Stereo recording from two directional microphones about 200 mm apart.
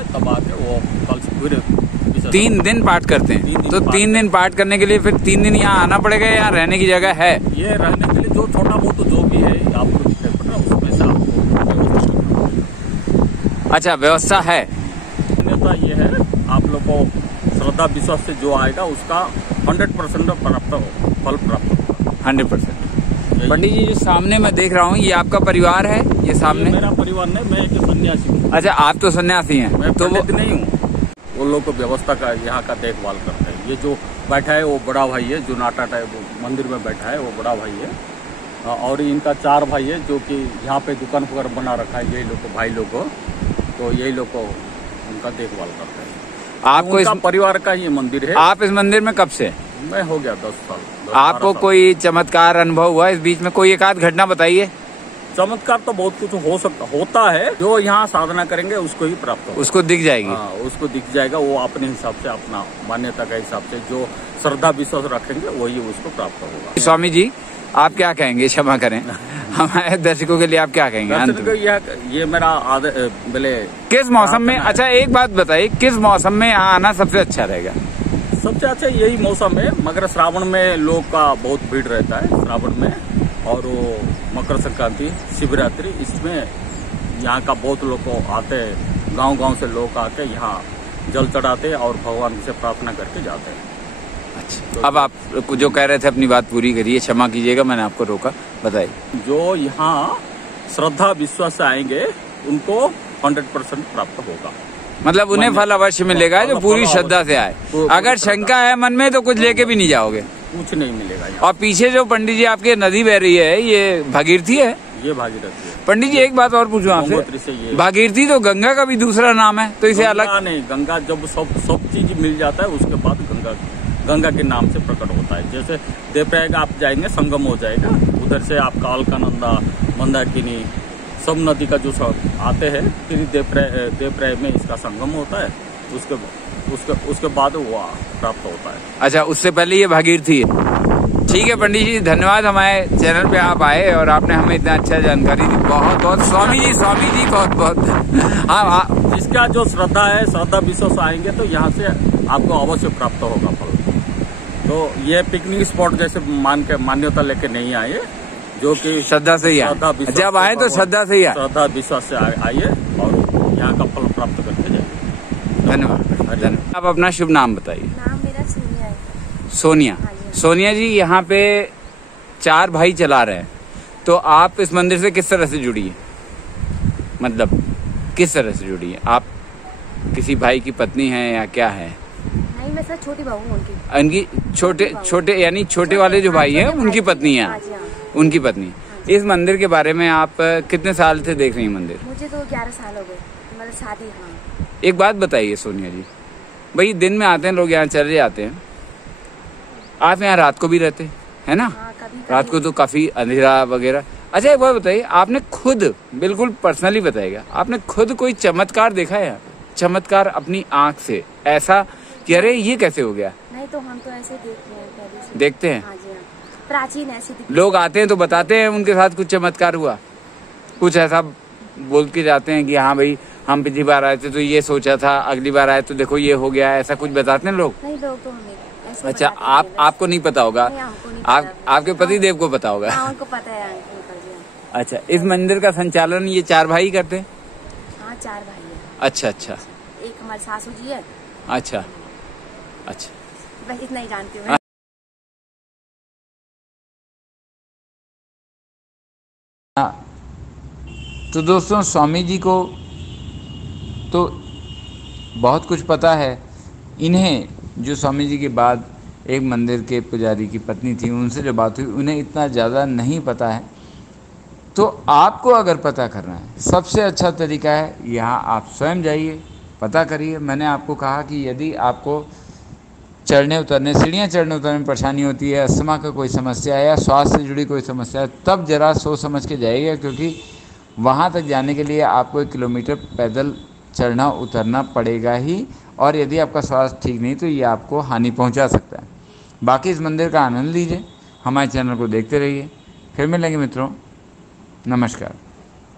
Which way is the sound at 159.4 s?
10° left (ahead or behind).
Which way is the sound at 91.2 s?
20° left (ahead or behind).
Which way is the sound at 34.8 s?
Centre (ahead or behind).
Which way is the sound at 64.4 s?
25° left (ahead or behind).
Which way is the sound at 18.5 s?
20° left (ahead or behind).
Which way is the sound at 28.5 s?
Centre (ahead or behind).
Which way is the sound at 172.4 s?
5° left (ahead or behind).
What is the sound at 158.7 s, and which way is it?
Speech, 10° left (ahead or behind).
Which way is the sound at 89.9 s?
20° left (ahead or behind).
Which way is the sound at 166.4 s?
5° left (ahead or behind).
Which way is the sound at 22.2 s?
10° left (ahead or behind).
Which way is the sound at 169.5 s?
Centre (ahead or behind).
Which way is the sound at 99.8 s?
30° left (ahead or behind).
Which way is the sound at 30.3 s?
15° right (ahead or behind).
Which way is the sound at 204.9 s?
Centre (ahead or behind).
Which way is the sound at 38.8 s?
20° left (ahead or behind).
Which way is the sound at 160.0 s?
10° left (ahead or behind).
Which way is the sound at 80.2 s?
25° left (ahead or behind).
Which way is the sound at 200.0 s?
5° right (ahead or behind).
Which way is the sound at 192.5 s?
10° left (ahead or behind).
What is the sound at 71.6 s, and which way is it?
Speech, 25° left (ahead or behind).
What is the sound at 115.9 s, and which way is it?
A man's voice, centre (ahead or behind).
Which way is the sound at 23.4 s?
25° left (ahead or behind).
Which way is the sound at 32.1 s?
15° left (ahead or behind).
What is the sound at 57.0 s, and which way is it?
Speech, 25° left (ahead or behind).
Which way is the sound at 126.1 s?
30° left (ahead or behind).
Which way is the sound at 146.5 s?
10° left (ahead or behind).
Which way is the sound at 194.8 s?
Centre (ahead or behind).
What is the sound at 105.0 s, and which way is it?
Speech, 5° left (ahead or behind).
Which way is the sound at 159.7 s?
25° left (ahead or behind).